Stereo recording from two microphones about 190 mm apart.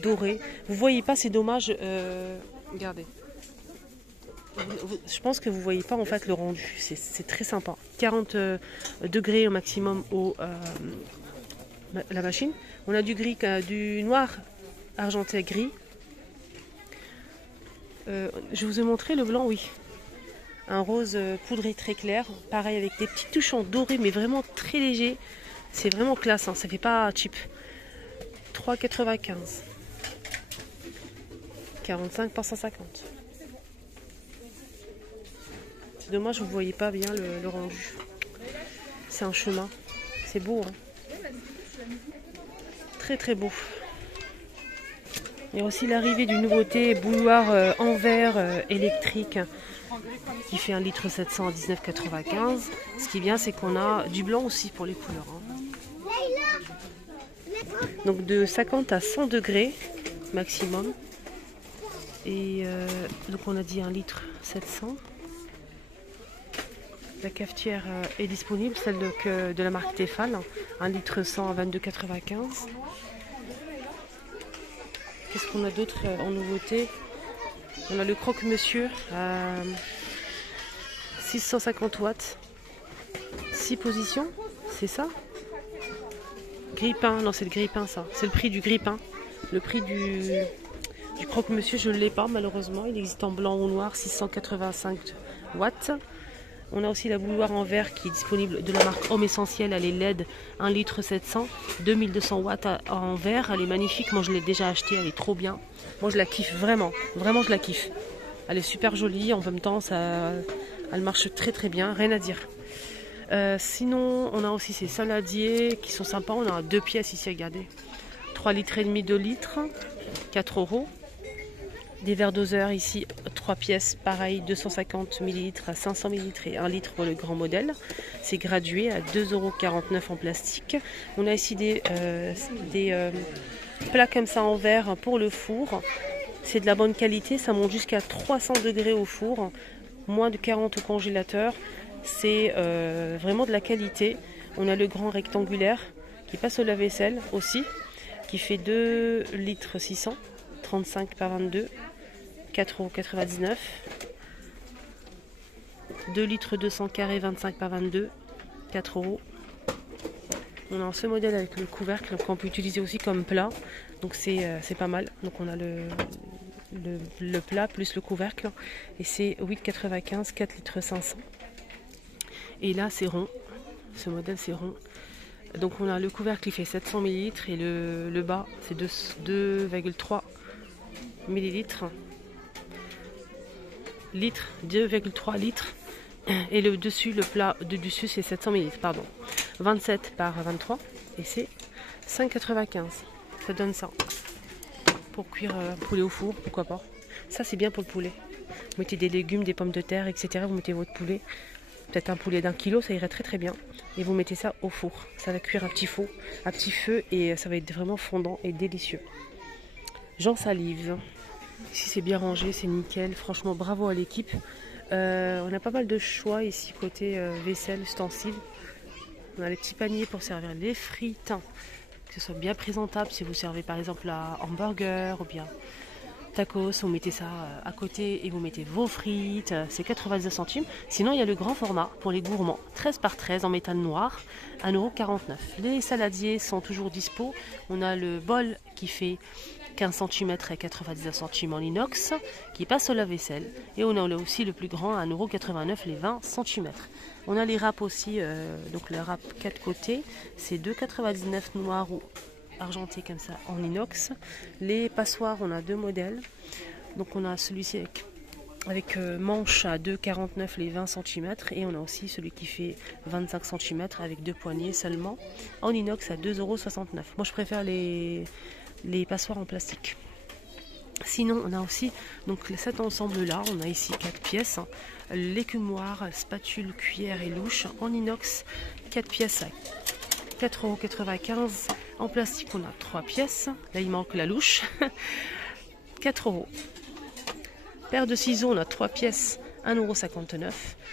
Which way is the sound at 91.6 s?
20° right (ahead or behind).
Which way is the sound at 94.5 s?
15° right (ahead or behind).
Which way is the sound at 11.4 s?
5° right (ahead or behind).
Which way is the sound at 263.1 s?
Centre (ahead or behind).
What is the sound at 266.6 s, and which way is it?
Speech, 5° left (ahead or behind).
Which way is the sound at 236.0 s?
10° right (ahead or behind).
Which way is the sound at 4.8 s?
10° right (ahead or behind).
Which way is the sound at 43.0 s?
5° right (ahead or behind).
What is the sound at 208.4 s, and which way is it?
Speech, 15° right (ahead or behind).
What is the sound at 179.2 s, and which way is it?
Speech, centre (ahead or behind).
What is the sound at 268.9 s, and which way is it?
Speech, 5° right (ahead or behind).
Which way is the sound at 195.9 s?
20° right (ahead or behind).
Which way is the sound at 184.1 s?
5° right (ahead or behind).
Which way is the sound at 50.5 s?
10° right (ahead or behind).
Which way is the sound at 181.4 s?
5° right (ahead or behind).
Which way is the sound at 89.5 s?
20° right (ahead or behind).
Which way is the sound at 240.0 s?
5° right (ahead or behind).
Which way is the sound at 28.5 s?
10° right (ahead or behind).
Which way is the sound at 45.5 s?
10° right (ahead or behind).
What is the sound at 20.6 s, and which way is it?
Speech, 10° right (ahead or behind).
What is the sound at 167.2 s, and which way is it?
Speech, 5° right (ahead or behind).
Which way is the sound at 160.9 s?
10° right (ahead or behind).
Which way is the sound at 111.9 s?
10° right (ahead or behind).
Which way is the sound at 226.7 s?
10° right (ahead or behind).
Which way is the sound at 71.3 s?
Centre (ahead or behind).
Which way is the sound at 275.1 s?
5° right (ahead or behind).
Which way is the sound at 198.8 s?
5° right (ahead or behind).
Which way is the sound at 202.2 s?
5° right (ahead or behind).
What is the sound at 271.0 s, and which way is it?
A child's voice, 10° right (ahead or behind).